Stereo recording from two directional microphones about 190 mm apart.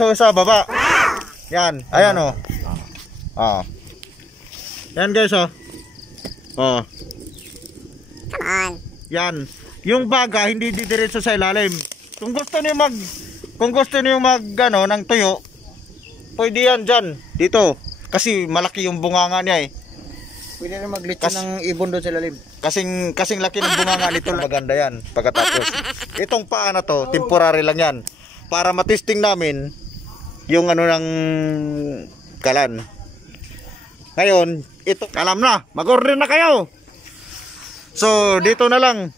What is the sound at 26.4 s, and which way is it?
A man's voice, 10° left (ahead or behind).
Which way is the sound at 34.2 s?
5° left (ahead or behind).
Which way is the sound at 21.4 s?
30° right (ahead or behind).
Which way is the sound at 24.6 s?
10° left (ahead or behind).